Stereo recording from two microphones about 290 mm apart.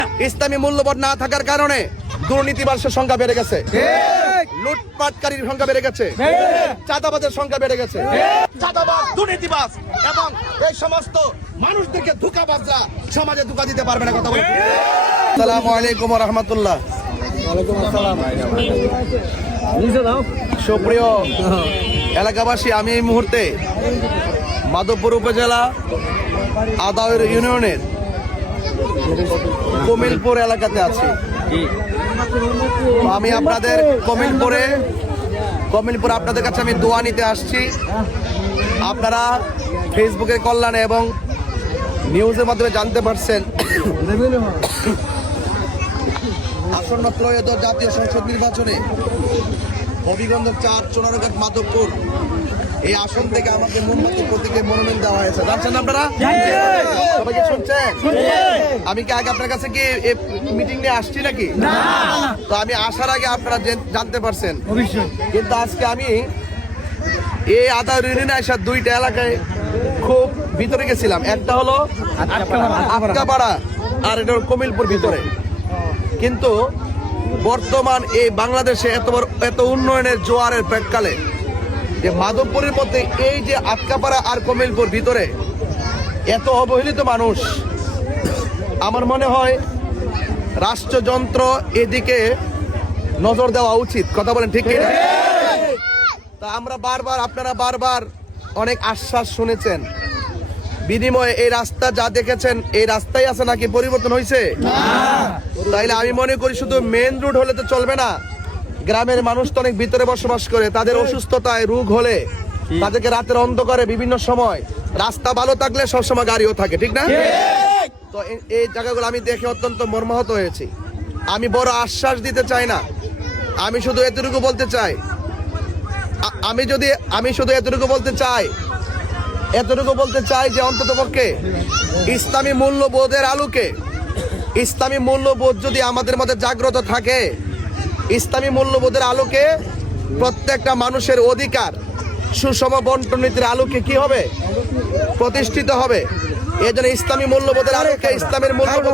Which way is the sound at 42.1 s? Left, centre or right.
Centre.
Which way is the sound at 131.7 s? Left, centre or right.
Centre.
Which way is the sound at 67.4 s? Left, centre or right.
Centre.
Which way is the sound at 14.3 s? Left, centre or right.
Left.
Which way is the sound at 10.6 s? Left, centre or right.
Centre.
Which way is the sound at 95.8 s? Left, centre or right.
Centre.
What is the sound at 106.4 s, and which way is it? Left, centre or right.
A man's voice, centre.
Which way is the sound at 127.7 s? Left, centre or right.
Centre.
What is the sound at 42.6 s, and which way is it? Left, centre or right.
Speech, centre.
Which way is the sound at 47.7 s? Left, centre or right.
Right.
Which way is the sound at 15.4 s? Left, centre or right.
Centre.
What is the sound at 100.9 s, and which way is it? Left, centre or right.
A man's voice, centre.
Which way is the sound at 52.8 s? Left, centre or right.
Right.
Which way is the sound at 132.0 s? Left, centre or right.
Centre.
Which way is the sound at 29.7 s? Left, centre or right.
Centre.